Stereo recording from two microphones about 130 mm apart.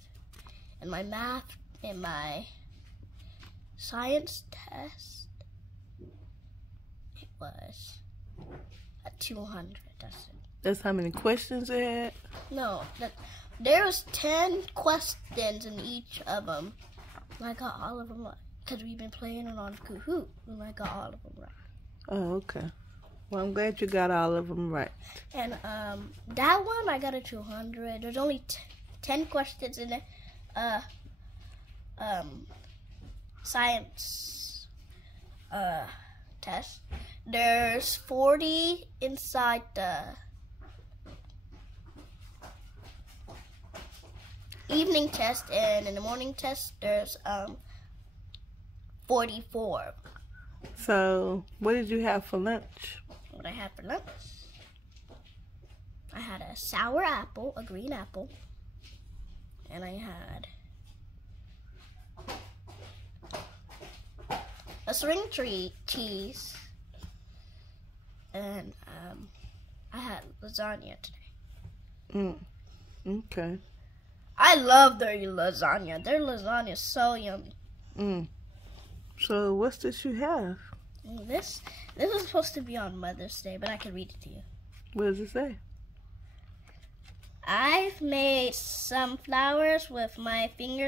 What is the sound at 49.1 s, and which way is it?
A woman's voice, 30° right (ahead or behind).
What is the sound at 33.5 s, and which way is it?
A woman's voice, 25° right (ahead or behind).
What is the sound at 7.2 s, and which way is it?
Speech, 25° right (ahead or behind).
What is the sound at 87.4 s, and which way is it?
A woman's voice, 20° right (ahead or behind).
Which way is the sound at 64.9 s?
25° right (ahead or behind).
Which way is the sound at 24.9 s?
20° right (ahead or behind).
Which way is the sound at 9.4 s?
25° right (ahead or behind).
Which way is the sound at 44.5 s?
25° right (ahead or behind).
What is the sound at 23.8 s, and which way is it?
Speech, 10° right (ahead or behind).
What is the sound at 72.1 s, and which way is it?
A woman's voice, 25° right (ahead or behind).